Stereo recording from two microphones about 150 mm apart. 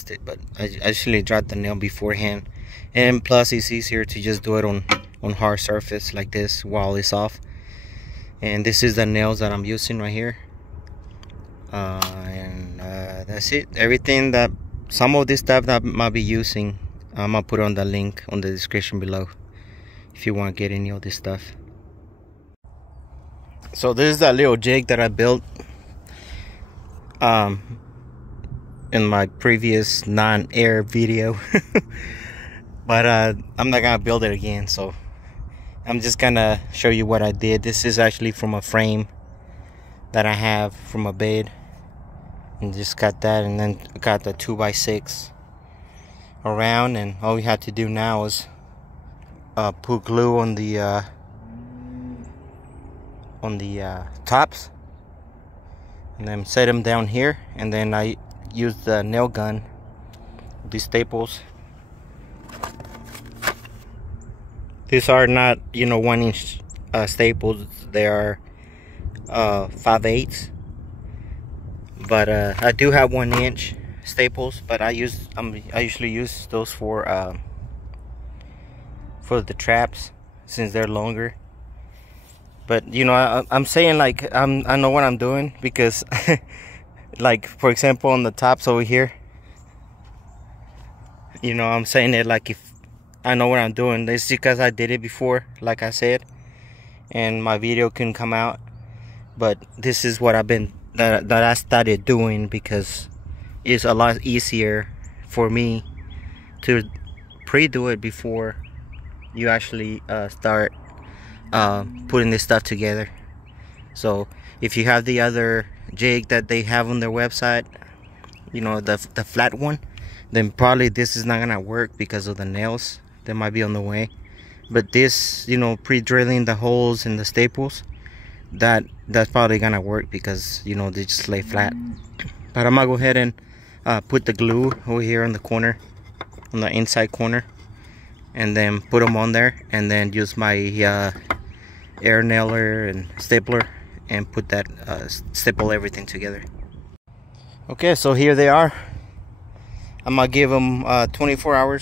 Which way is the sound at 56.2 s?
15° right (ahead or behind).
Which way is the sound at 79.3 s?
15° right (ahead or behind).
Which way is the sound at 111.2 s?
10° right (ahead or behind).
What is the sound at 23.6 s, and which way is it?
Speech, 10° right (ahead or behind).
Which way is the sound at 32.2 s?
5° left (ahead or behind).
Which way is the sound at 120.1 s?
30° right (ahead or behind).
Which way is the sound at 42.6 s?
15° right (ahead or behind).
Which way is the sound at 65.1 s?
15° right (ahead or behind).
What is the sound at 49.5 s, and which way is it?
Speech, 10° right (ahead or behind).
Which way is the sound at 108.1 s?
10° left (ahead or behind).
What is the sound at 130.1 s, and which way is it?
Speech, 20° right (ahead or behind).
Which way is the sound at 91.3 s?
10° right (ahead or behind).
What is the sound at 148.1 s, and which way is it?
Speech, 5° left (ahead or behind).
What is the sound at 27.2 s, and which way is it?
Speech, 20° right (ahead or behind).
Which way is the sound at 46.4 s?
5° right (ahead or behind).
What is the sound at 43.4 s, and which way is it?
Speech, 20° right (ahead or behind).